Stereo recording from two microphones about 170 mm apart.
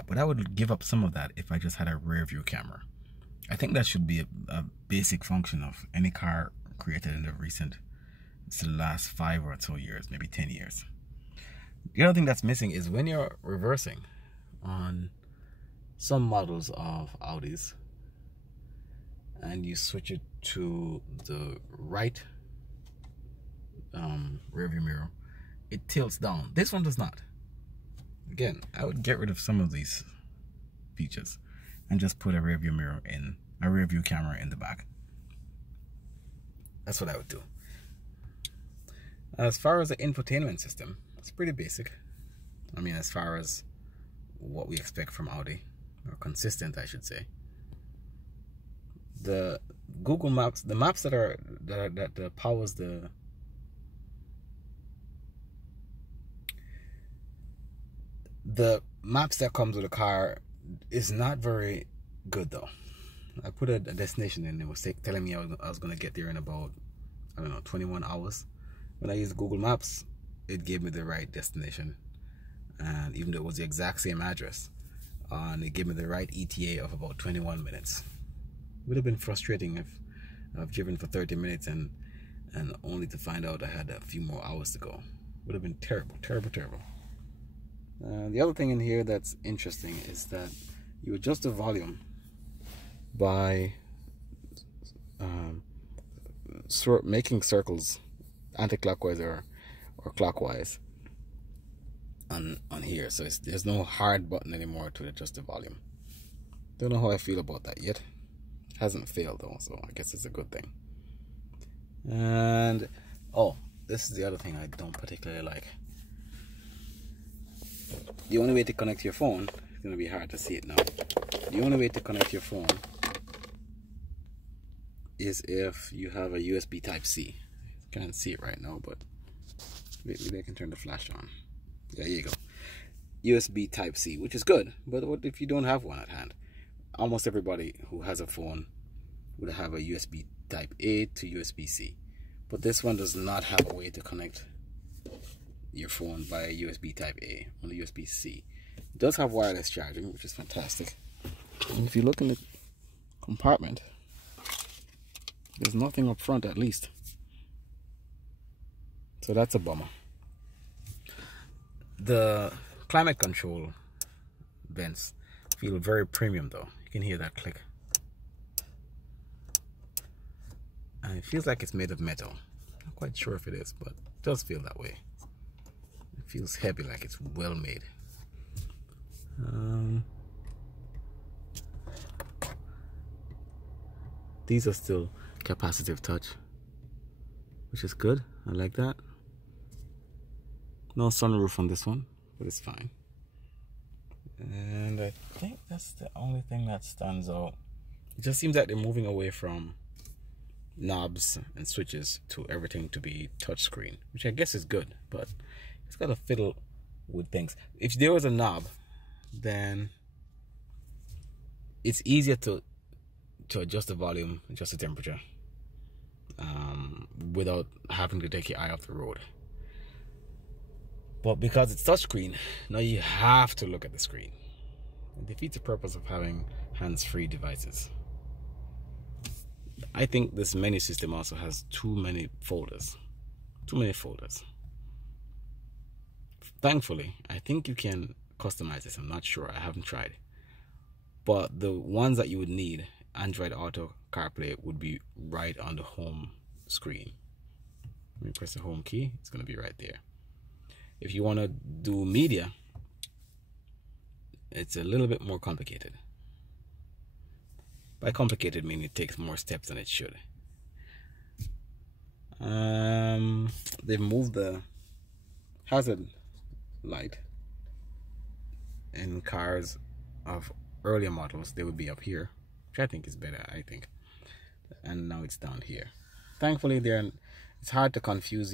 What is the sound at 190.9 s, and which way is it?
Speech, 35° right (ahead or behind).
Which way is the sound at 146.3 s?
25° right (ahead or behind).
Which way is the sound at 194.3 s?
40° right (ahead or behind).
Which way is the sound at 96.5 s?
25° right (ahead or behind).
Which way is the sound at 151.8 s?
70° right (ahead or behind).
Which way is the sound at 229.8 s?
40° right (ahead or behind).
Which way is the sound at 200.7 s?
35° right (ahead or behind).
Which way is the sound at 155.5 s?
50° right (ahead or behind).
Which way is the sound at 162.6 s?
10° right (ahead or behind).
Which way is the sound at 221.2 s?
40° right (ahead or behind).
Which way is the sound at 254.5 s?
40° right (ahead or behind).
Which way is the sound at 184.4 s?
20° right (ahead or behind).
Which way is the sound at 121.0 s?
20° right (ahead or behind).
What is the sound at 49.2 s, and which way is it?
Speech, 20° right (ahead or behind).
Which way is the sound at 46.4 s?
15° right (ahead or behind).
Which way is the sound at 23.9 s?
5° right (ahead or behind).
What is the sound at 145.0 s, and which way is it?
Writing, 10° right (ahead or behind).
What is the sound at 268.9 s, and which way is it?
Speech, 20° right (ahead or behind).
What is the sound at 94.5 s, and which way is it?
Whispering, 25° right (ahead or behind).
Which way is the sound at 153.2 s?
50° right (ahead or behind).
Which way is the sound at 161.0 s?
30° right (ahead or behind).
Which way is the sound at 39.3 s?
10° right (ahead or behind).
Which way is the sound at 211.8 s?
30° right (ahead or behind).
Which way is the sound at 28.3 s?
30° right (ahead or behind).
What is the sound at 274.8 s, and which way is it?
Speech, 20° right (ahead or behind).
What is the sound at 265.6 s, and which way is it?
Speech, 10° right (ahead or behind).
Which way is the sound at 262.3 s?
35° right (ahead or behind).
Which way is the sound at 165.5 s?
10° right (ahead or behind).